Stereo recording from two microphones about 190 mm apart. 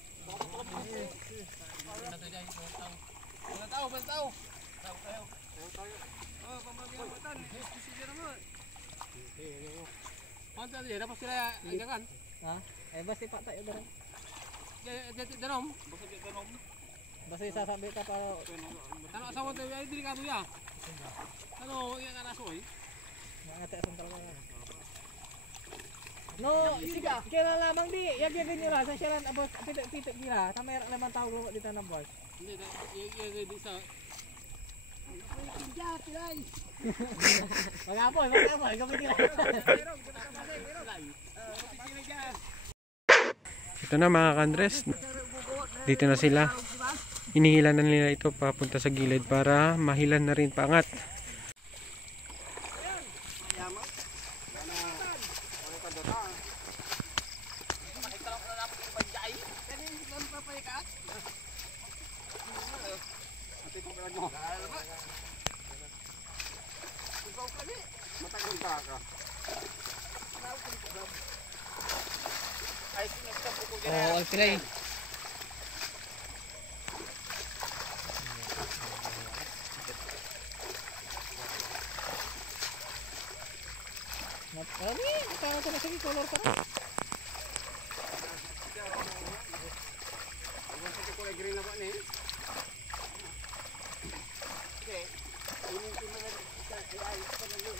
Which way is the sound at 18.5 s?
5° right (ahead or behind).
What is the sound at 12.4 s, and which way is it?
Speech, 55° left (ahead or behind).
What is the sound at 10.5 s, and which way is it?
Speech, 5° right (ahead or behind).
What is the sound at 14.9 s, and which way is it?
Speech, 10° right (ahead or behind).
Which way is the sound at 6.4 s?
5° left (ahead or behind).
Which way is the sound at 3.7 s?
15° right (ahead or behind).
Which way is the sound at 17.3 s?
50° left (ahead or behind).